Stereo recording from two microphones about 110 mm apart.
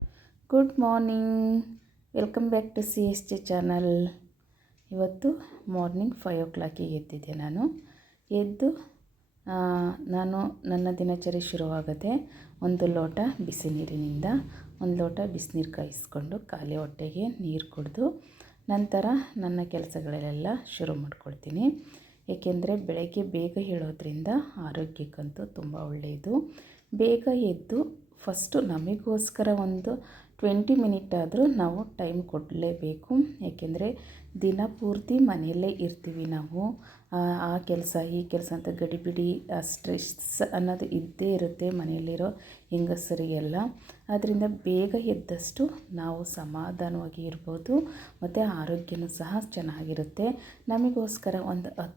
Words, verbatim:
Good morning, welcome back to C S T channel. ಇವತ್ತು morning five ಓ ಕ್ಲಾಕಿಗೆ ಎದ್ದಿದ್ದೆ. ನಾನು ಎದ್ದು ನಾನು ನನ್ನ ದಿನಚರಿ ಶುರುವಾಗುತ್ತೆ ಒಂದು ಲೋಟ ಬಿಸಿ ನೀರಿನಿಂದ. ಒಂದು ಲೋಟ ಬಿಸಿನೀರು ಕಾಯಿಸ್ಕೊಂಡು ಖಾಲಿ ಹೊಟ್ಟೆಗೆ ನೀರು ಕುಡಿದು ನಂತರ ನನ್ನ ಕೆಲಸಗಳೆಲ್ಲ ಶುರು ಮಾಡ್ಕೊಳ್ತೀನಿ. ಏಕೆಂದರೆ ಬೆಳಗ್ಗೆ ಬೇಗ ಹೇಳೋದ್ರಿಂದ ಆರೋಗ್ಯಕ್ಕಂತೂ ತುಂಬ ಒಳ್ಳೆಯದು. ಬೇಗ ಎದ್ದು ಫಸ್ಟು ನಮಗೋಸ್ಕರ ಒಂದು ಟ್ವೆಂಟಿ ಮಿನಿಟ್ ಆದರೂ ನಾವು ಟೈಮ್ ಕೊಡಲೇಬೇಕು. ಏಕೆಂದರೆ ದಿನ ಪೂರ್ತಿ ಮನೆಯಲ್ಲೇ ಇರ್ತೀವಿ ನಾವು. ಆ ಕೆಲಸ ಈ ಕೆಲಸ ಅಂತ ಗಡಿಬಿಡಿ ಸ್ಟ್ರೆಸ್ ಅನ್ನೋದು ಇದ್ದೇ ಇರುತ್ತೆ ಮನೆಯಲ್ಲಿರೋ ಹೆಂಗಸರಿಗೆಲ್ಲ. ಆದ್ದರಿಂದ ಬೇಗ ಎದ್ದಷ್ಟು ನಾವು ಸಮಾಧಾನವಾಗಿ ಇರ್ಬೋದು ಮತ್ತು ಆರೋಗ್ಯನೂ ಸಹ ಚೆನ್ನಾಗಿರುತ್ತೆ. ನಮಗೋಸ್ಕರ ಒಂದು ಹತ್ತು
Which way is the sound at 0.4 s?
20° right (ahead or behind).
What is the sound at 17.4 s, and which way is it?
A woman's voice, 15° right (ahead or behind).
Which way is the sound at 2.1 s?
25° right (ahead or behind).